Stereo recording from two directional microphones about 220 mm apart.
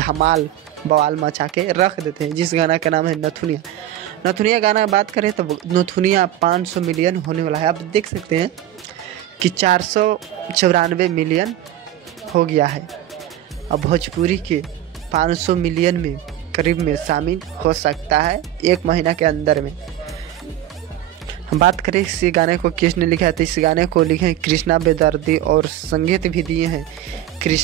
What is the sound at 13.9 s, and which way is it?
Speech, 30° right (ahead or behind).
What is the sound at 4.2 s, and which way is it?
Speech, 35° right (ahead or behind).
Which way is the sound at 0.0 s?
40° right (ahead or behind).